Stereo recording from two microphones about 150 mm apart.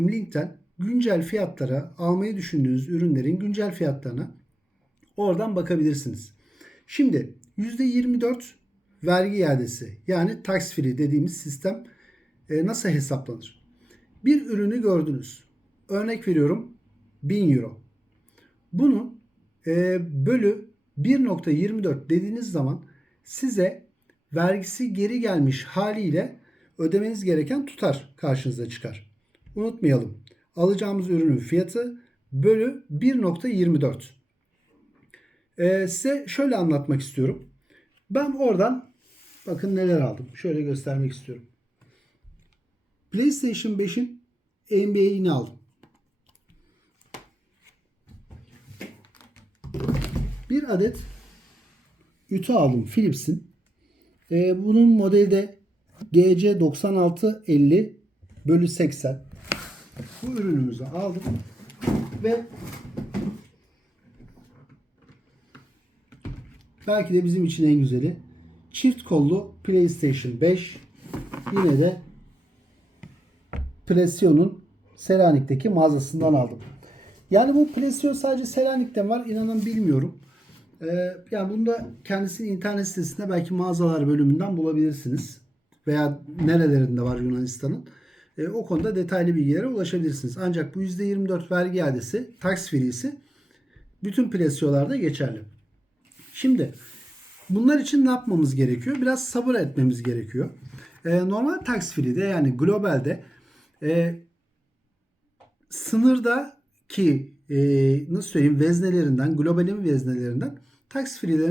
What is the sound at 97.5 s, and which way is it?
Speech, centre (ahead or behind).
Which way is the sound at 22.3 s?
10° left (ahead or behind).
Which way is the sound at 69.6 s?
30° right (ahead or behind).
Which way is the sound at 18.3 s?
5° left (ahead or behind).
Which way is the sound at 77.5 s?
45° right (ahead or behind).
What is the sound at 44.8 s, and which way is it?
Speech, 45° right (ahead or behind).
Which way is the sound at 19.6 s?
5° left (ahead or behind).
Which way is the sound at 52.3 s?
70° right (ahead or behind).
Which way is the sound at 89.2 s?
Centre (ahead or behind).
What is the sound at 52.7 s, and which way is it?
Speech, 90° right.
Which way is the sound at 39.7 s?
25° left (ahead or behind).